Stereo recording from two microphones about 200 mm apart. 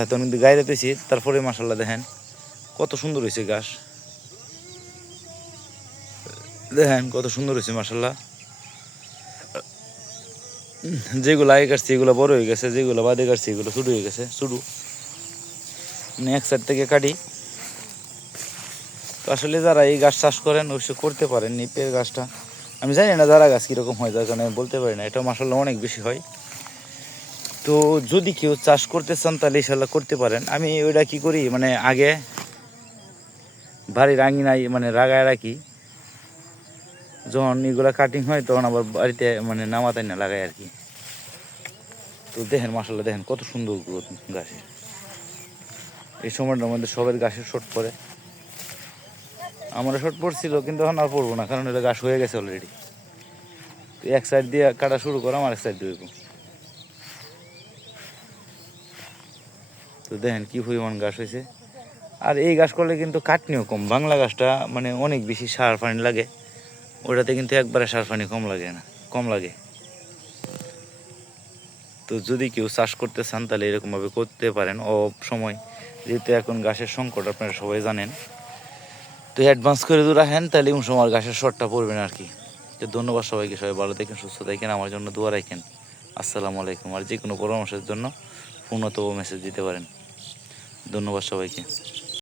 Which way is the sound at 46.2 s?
10° right (ahead or behind).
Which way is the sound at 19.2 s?
5° left (ahead or behind).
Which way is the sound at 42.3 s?
5° right (ahead or behind).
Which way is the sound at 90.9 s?
5° right (ahead or behind).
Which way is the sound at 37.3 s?
5° right (ahead or behind).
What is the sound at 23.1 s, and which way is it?
Speech, 10° left (ahead or behind).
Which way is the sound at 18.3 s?
5° right (ahead or behind).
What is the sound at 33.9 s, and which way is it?
Speech, 5° right (ahead or behind).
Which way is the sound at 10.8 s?
Centre (ahead or behind).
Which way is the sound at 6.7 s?
5° left (ahead or behind).